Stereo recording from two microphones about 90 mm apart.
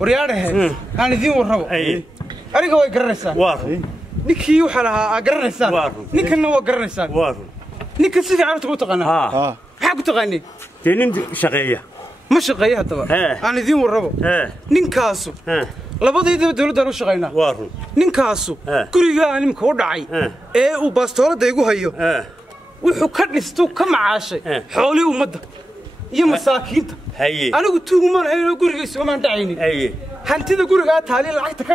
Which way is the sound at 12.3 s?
Centre (ahead or behind).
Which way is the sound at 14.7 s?
Centre (ahead or behind).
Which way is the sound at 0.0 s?
5° right (ahead or behind).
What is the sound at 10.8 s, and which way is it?
Speech, 20° left (ahead or behind).